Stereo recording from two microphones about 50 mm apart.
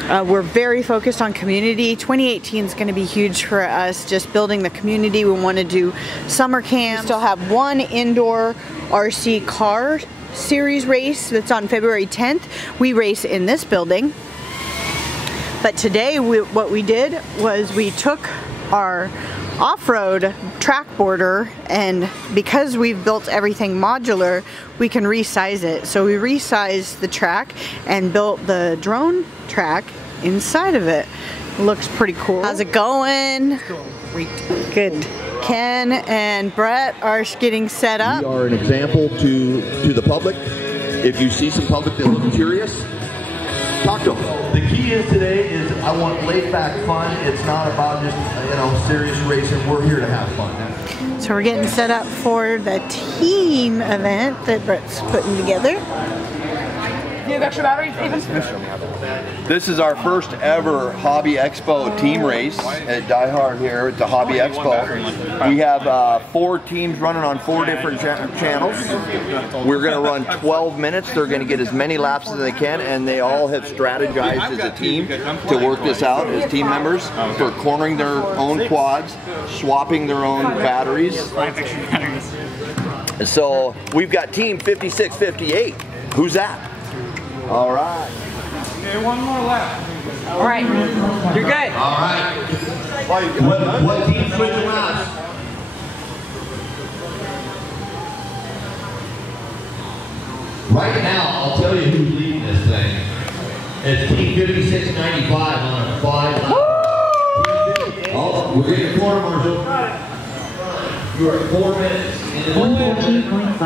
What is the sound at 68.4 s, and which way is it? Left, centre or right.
A man's voice, left.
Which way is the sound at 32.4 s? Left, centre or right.
Centre.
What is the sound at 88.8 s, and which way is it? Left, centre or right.
Speech, left.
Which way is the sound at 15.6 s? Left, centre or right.
Centre.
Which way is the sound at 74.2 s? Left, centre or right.
Centre.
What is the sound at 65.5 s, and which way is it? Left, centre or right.
A man's voice, centre.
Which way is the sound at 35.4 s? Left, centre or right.
Centre.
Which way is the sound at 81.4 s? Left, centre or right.
Centre.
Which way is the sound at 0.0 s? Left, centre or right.
Centre.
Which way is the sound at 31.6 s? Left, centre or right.
Right.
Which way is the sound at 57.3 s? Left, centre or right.
Centre.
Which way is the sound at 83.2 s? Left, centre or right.
Left.